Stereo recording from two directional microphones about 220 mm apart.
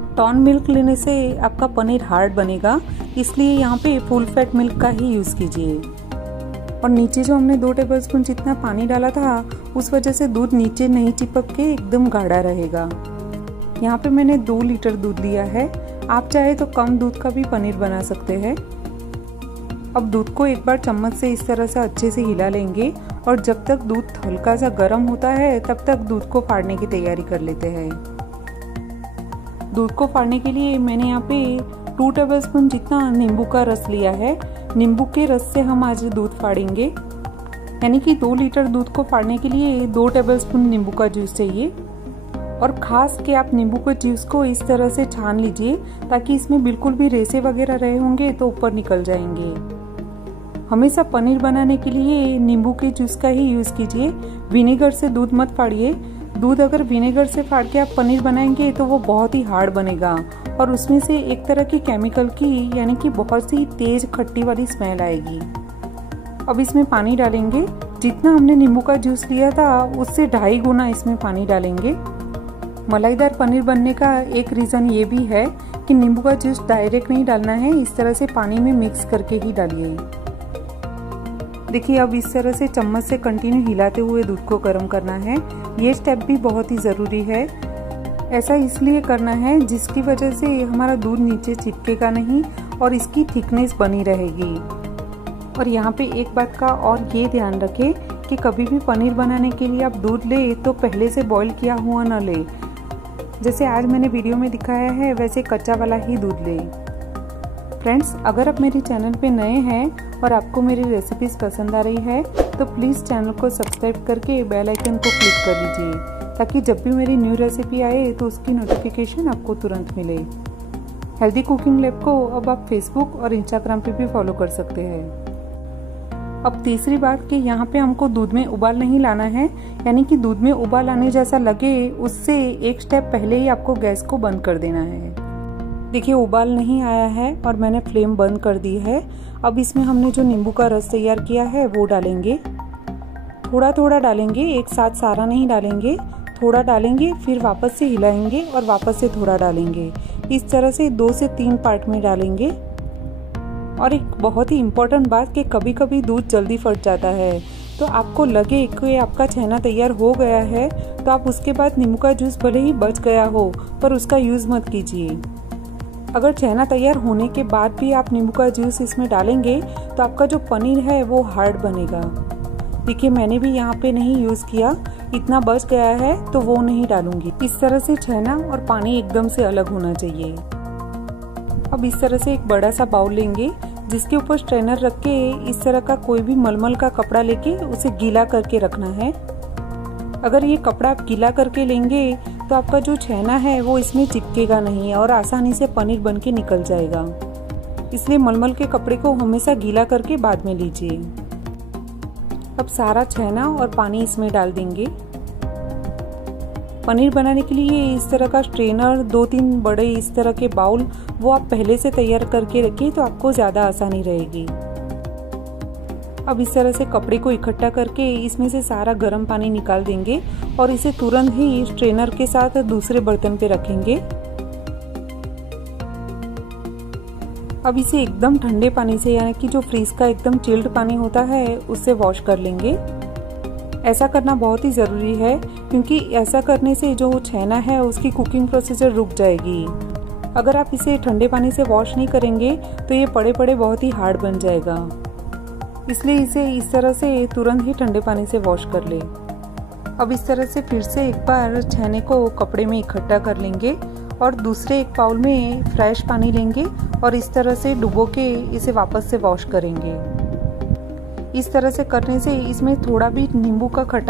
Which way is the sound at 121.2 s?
15° right (ahead or behind).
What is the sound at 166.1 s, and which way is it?
Speech, 25° right (ahead or behind).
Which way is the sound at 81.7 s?
15° right (ahead or behind).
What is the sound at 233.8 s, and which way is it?
A woman's voice, 20° right (ahead or behind).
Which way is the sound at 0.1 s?
25° right (ahead or behind).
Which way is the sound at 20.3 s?
15° right (ahead or behind).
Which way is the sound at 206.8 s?
25° right (ahead or behind).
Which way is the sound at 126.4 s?
20° right (ahead or behind).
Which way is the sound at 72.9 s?
15° right (ahead or behind).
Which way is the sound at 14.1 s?
15° right (ahead or behind).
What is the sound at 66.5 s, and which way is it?
Speech, 20° right (ahead or behind).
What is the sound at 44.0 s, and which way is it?
A woman's voice, 20° right (ahead or behind).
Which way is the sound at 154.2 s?
25° right (ahead or behind).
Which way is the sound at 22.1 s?
10° right (ahead or behind).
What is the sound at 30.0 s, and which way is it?
A woman's voice, 20° right (ahead or behind).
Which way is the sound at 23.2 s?
10° right (ahead or behind).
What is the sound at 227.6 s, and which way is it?
A woman's voice, 20° right (ahead or behind).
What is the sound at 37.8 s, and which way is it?
A woman's voice, 20° right (ahead or behind).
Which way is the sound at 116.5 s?
15° right (ahead or behind).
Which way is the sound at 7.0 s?
20° right (ahead or behind).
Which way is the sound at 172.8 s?
25° right (ahead or behind).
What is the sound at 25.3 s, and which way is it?
Speech, 5° right (ahead or behind).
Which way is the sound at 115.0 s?
Centre (ahead or behind).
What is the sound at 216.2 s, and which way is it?
Speech, 25° right (ahead or behind).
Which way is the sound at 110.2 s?
15° right (ahead or behind).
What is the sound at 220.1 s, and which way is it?
A woman's voice, 20° right (ahead or behind).